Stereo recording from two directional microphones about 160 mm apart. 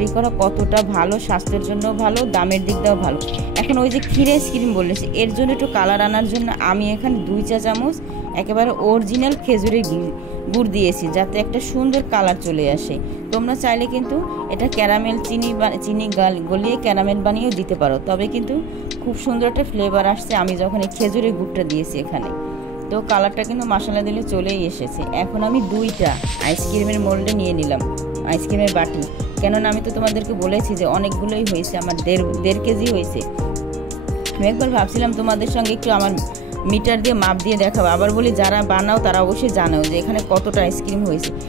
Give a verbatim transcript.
করা কতটা ভালো, স্বাস্থ্যের জন্য ভালো, দামের দিক দিয়েও ভালো। এখন ওই যে ক্ষীর আইসক্রিম বলেছে, এর জন্য একটু কালার আনার জন্য আমি এখানে দুই চা চামচ একেবারে অরিজিনাল খেজুরের গুড় দিয়েছি, যাতে একটা সুন্দর কালার চলে আসে। তোমরা চাইলে কিন্তু এটা ক্যারামেল চিনি চিনি গলিয়ে ক্যারামেল বানিয়েও দিতে পারো, তবে কিন্তু খুব সুন্দর একটা ফ্লেভার আসছে আমি যখন এই খেজুরের গুড়টা দিয়েছি এখানে। তো কালারটা কিন্তু মশলা দিলে চলেই এসেছে। এখন আমি দুইটা আইসক্রিমের মোল্ডে নিয়ে নিলাম, আইসক্রিমের বাটি, কেননা আমি তো তোমাদেরকে বলেছি যে অনেকগুলোই হয়েছে, আমার দেড় দেড় কেজি হয়েছে। আমি একবার ভাবছিলাম তোমাদের সঙ্গে একটু আমার মিটার দিয়ে মাপ দিয়ে দেখাবো, আবার বলি যারা বানাও তারা অবশ্যই জানো যে এখানে কতটা আইসক্রিম হয়েছে।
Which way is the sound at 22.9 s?
50° right (ahead or behind).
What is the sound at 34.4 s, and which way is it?
Speech, 45° right (ahead or behind).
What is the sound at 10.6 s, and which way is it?
Speech, 55° right (ahead or behind).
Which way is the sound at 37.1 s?
55° right (ahead or behind).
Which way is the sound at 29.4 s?
55° right (ahead or behind).